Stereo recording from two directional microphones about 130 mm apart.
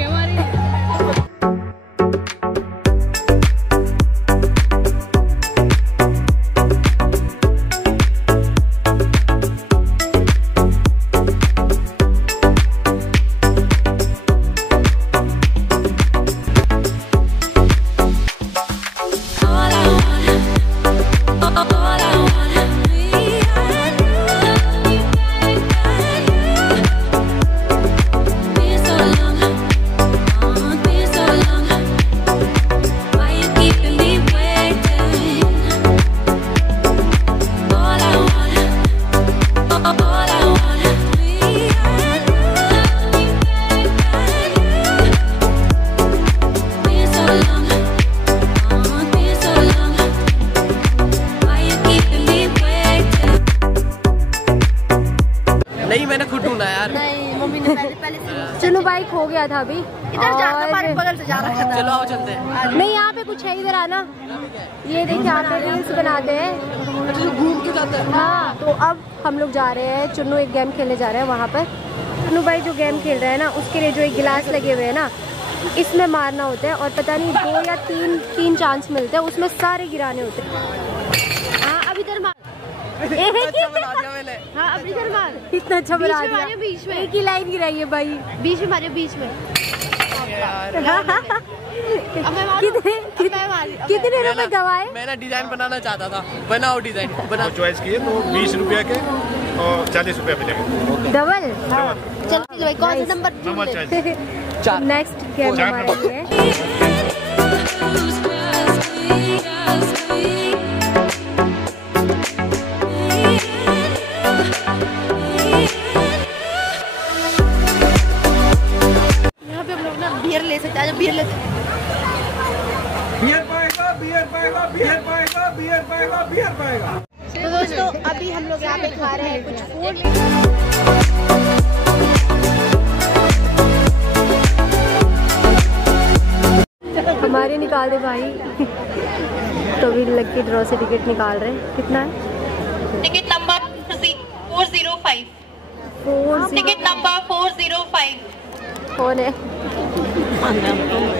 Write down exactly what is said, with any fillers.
नहीं मैंने खुद ढूंढा यार। नहीं मम्मी ने पहले पहले से। चलो बाइक हो गया था अभी। इधर जाना बगल से जा रहा था। चलो आओ चलते हैं। नहीं यहाँ पे कुछ है, इधर आना। ये देखिए यहाँ पे रील्स बनाते हैं। अच्छा घूम के जाते हैं। हाँ तो अब हम लोग जा रहे हैं, चुन्नू एक गेम खेलने जा रहे हैं वहाँ पर। चुन्नू भाई जो गेम खेल रहे हैं ना, उसके लिए जो एक गिलास लगे हुए है ना, इसमें मारना होता है और पता नहीं दो या तीन तीन चांस मिलते हैं, उसमें सारे गिराने होते हैं। हाँ अब इधर मार। हाँ अब इधर मार। इतना अच्छा बना दिया। बीच में एक ही लाइन गिराई है भाई, बीच में मारे, बीच में। कितने कितने रुपए गवाए? मैंने डिजाइन बनाना चाहता था, बनाओ डिजाइन बनाओ। चॉइस किए तो बीस रुपया के और चालीस रुपया मिलेगा डबल। चल भाई कौन सा नंबर? नेक्स्ट गेम हमारे लिए बियर ले सकते हैं। बियर लेते बियर पाएगा, बियर पाएगा, बियर पाएगा, बियर पाएगा, बियर पाएगा। तो दोस्तों अभी हम लोग यहाँ पे खा रहे हैं कुछ फूड। हमारे निकाल दे भाई। तो अभी लकी ड्रॉ से टिकट निकाल रहे हैं। कितना है ticket number? Four zero five. Ticket number four zero five कौन है?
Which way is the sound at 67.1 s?
35° left (ahead or behind).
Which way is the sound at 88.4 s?
30° right (ahead or behind).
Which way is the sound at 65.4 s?
35° left (ahead or behind).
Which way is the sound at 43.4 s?
Centre (ahead or behind).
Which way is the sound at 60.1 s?
10° left (ahead or behind).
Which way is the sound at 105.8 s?
30° left (ahead or behind).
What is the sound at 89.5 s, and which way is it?
Clink, centre (ahead or behind).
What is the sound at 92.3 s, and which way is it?
Speech, 25° right (ahead or behind).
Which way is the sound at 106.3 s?
Centre (ahead or behind).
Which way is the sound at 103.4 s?
5° left (ahead or behind).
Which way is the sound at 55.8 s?
5° left (ahead or behind).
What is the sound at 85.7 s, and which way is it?
Speech, 20° left (ahead or behind).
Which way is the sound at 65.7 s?
10° left (ahead or behind).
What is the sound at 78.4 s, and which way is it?
Speech, 10° left (ahead or behind).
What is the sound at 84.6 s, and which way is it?
Speech, 40° right (ahead or behind).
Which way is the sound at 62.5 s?
20° left (ahead or behind).